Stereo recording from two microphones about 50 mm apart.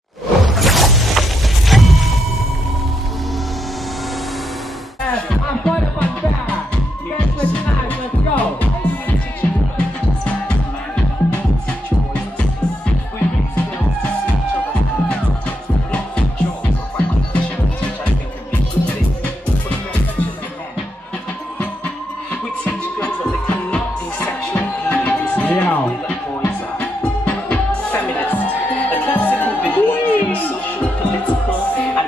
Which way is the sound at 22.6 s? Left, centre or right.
Left.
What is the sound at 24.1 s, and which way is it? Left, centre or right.
Music, left.